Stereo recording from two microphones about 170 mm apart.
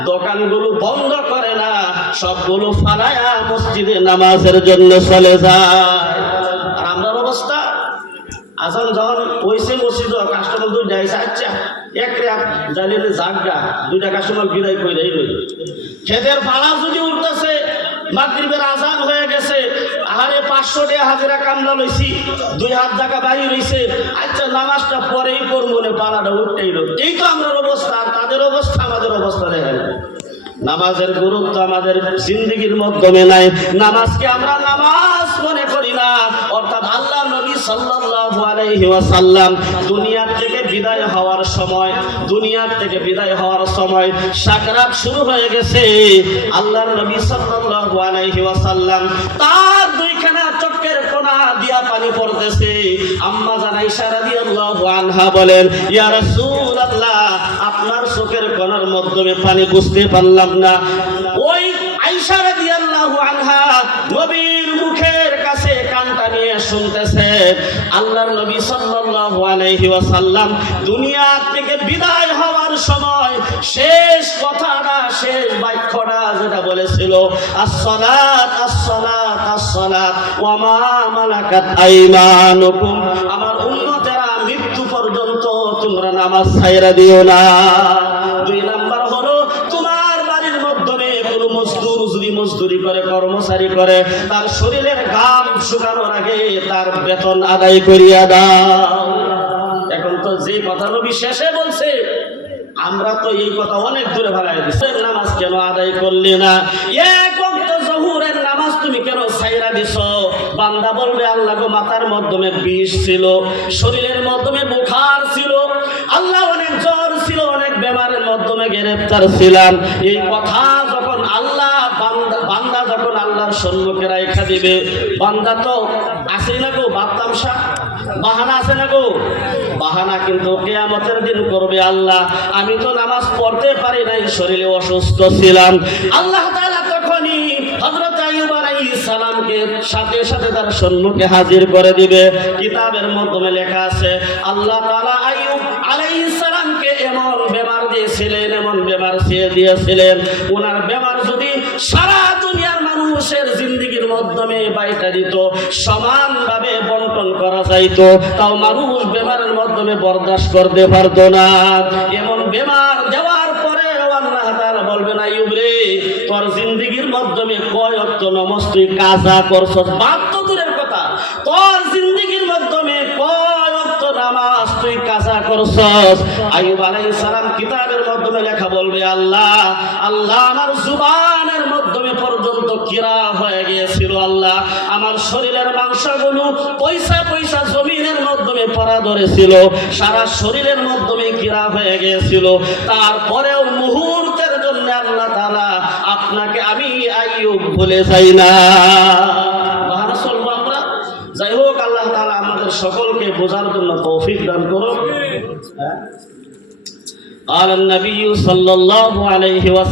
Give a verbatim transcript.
দোকানগুলো বন্ধ করে না, সবগুলো ফালায়া মসজিদে নামাজের জন্য চলে যায়। আর আমার অবস্থা আজান যখন পয়সে মসজিদ কাস্টমার দুই যাইছে, আচ্ছা এক রাত জ্বালিয়ে জাগা দুইটা কাস্টমার বিদায় করে রই খেতের ভাড়া যদি উঠতেছে, মাগরিবের আজান হয়ে গেছে, আরে পাঁচশো টাকা হাজিরা কামলা লইছি, দুই হাত জায়গা বাড়ি রয়েছে, আচ্ছা নামাজটা পরেই পড়বো না, পালাটা উঠতেই রোগ। এই তো আমার অবস্থা। আর তাদের অবস্থা আমাদের অবস্থা দেখেন। নামাজের গুরুত্ব আমাদের জিন্দগির মাধ্যমে নাই, নামাজকে আমরা নামাজ মনে করি না। অর্থাৎ আল্লাহ নবী সাল্লাল্লাহু আলাইহি ওয়াসাল্লাম দুনিয়ার থেকে বিদায় হওয়ার সময় দুনিয়ার থেকে বিদায় হওয়ার সময় সাকরাত শুরু হয়ে গেছে। আল্লাহর নবী সাল্লাল্লাহু আলাইহি ওয়াসাল্লাম তার দুইখানা চোখের কোনা দিয়া পানি পড়তেছে। আম্মা জান আয়েশা রাদিয়াল্লাহু আনহা বলেন, ইয়া রাসূলুল্লাহ, আপনার চোখের কোনার মাধ্যমে পানি বুঝতে পারলাম না। ওই আয়েশা রাদিয়াল্লাহু আনহা নবীর মুখের কাছে কানটা নিয়ে শুনতেছে। আল্লাহর নবী সাল্লাল্লাহু আলাইহি ওয়াসাল্লাম দুনিয়া থেকে বিদায় হওয়ার সময় শেষ কথাটা, শেষ বাক্যটা যেটা বলেছিল, আসসালাত আসসালাত আসসালাত ওয়া মা মালাকাত আইমানুকুম, আমার উম্মতেরা মৃত্যু পর্যন্ত তোমরা নামাজ ছাইরা দিও না। দুই নাম্বার হলো, তোমার বাড়ির মাধ্যমে কোনো মজদুর যদি মজদুরি করে, কর্মচারী করে, তার শরীরের ঘাম শুকানোর আগে তার বেতন আদায় করিয়া দাও। এখন তো যে কথা নবী শেষে বলছে, আমরা তো এই কথা অনেক দূরে ভাগাই দিচ্ছি। নামাজ কেন আদায় করলে না? এক ওয়াক্ত জোহরের নামাজ তুমি কেন ছাইরা দিছ? বান্দা বলবে, আল্লাহ গো, মাথার মাধ্যমে বিষ ছিল, শরীরের মাধ্যমে বুখার ছিল, আল্লাহ অনেক জ্বর ছিল, অনেক বেমারের মাধ্যমে গ্রেফতার ছিলাম। এই কথা যখন আল্লাহ বান্দা বান্দা যখন আল্লাহর সম্মুখে রাখা দিবে, বান্দা তো আসেই না গো বাতামশা, বাহানা আছে না গো, বাহানা কিন্তু কিয়ামতের দিন করবে, আল্লাহ আমি তো নামাজ পড়তে পারি নাই, শরীরে অসুস্থ ছিলাম। আল্লাহ তাআলা তখনই হযরত আইয়ুব আলাইহিস সালামকে সাথে সাথে তার সম্মুখে হাজির করে দিবে। কিতাবের মাধ্যমে লেখা আছে, আল্লাহ তাআলা আইয়ুব আলাইহিস সালামকে এমন বেমার দিয়েছিলেন, এমন বেমার ছেড়ে দিয়েছিলেন, ওনার বেমার যদি সারা দুনিয়ার মানুষের জিন্দেগির মাধ্যমে বাইটা দিত, সমানভাবে বন্টন করা যাইতো, তাও মানুষ বেমারের মাধ্যমে বরদাস্ত করতে পারতো না। এমন বেমার দেওয়ার পরে আল্লাহ তাআলা বলবেন, আইয়ুব রে, তোর জিন্দেগির মাধ্যমে কয় ওয়াক্ত নামাজ তুই কাজা করছস? বাধ্য দূরের কথা, তোর জিন্দেগির মাধ্যমে কয় ওয়াক্ত নামাজ তুই কাজা করছস? আইয়ুব আলাইহিস সালাম কিতাবের মাধ্যমে লেখা বলবে, আল্লাহ আল্লাহ আমার জুবানের মাধ্যমে পর্যন্ত কিরা হয়ে গিয়েছিল, আল্লাহ আমার শরীরের মাংসগুলো পয়সা পয়সা জমিনের মাধ্যমে পড়া ধরেছিল, সারা শরীরের মাধ্যমে কিরা হয়ে গিয়েছিল, তারপরেও মুহূর্তের জন্য আল্লাহ তাআলা আপনাকে আমি আইয়ুব বলে যাই না। আমরা যাই হোক, আল্লাহ তাআলা আমাদের সকলকে বোঝার জন্য তৌফিক দান করুন। قال النبي صلى الله عليه وسلم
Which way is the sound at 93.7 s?
45° left (ahead or behind).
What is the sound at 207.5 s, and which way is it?
Mantra, 35° left (ahead or behind).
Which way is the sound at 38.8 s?
50° left (ahead or behind).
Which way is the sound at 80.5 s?
45° left (ahead or behind).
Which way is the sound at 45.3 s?
45° left (ahead or behind).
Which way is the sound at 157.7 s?
35° left (ahead or behind).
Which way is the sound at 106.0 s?
45° left (ahead or behind).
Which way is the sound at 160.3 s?
40° left (ahead or behind).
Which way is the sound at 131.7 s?
40° left (ahead or behind).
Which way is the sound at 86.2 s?
50° left (ahead or behind).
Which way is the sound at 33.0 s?
45° left (ahead or behind).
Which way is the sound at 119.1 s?
35° left (ahead or behind).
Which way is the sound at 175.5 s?
40° left (ahead or behind).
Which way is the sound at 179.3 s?
40° left (ahead or behind).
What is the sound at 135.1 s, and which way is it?
A man's voice, 35° left (ahead or behind).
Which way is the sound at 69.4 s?
45° left (ahead or behind).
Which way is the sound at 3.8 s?
45° left (ahead or behind).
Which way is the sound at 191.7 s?
30° left (ahead or behind).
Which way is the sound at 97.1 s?
45° left (ahead or behind).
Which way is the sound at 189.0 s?
30° left (ahead or behind).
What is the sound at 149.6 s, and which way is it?
Music, 35° left (ahead or behind).